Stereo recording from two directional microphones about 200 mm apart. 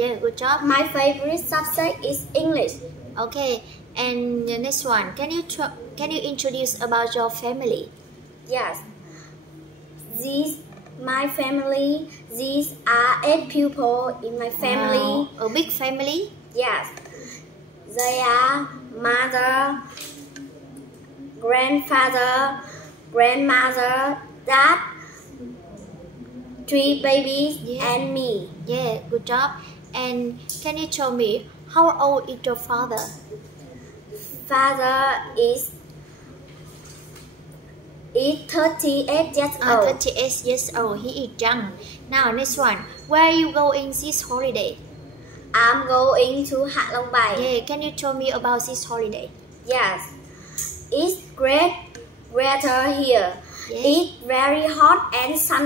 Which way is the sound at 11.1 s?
10° left (ahead or behind).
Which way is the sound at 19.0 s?
10° left (ahead or behind).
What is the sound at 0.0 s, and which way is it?
A child's voice, 25° right (ahead or behind).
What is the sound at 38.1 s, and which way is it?
A woman's voice, 10° left (ahead or behind).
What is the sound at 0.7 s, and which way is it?
A child's voice, 10° left (ahead or behind).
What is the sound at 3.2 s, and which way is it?
A child's voice, 25° right (ahead or behind).